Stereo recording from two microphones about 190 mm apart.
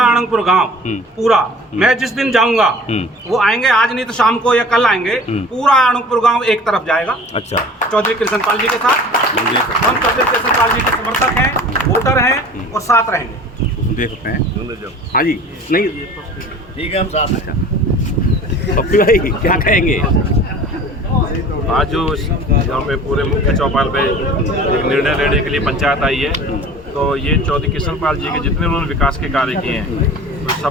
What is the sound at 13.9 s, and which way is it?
Speech, 45° left (ahead or behind).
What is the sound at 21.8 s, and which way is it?
Speech, centre (ahead or behind).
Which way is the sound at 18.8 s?
45° left (ahead or behind).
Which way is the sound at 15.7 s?
50° left (ahead or behind).